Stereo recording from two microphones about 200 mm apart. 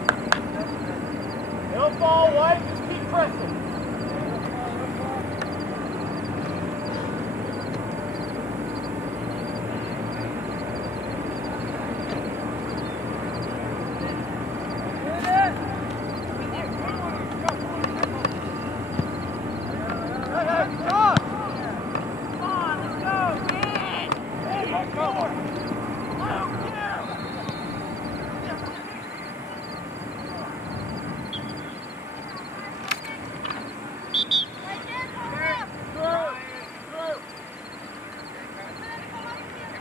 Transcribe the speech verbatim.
Don't fall away, just keep pressing.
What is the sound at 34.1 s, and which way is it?
Vehicle, centre (ahead or behind).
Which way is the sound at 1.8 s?
15° right (ahead or behind).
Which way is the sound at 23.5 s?
Centre (ahead or behind).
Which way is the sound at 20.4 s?
Centre (ahead or behind).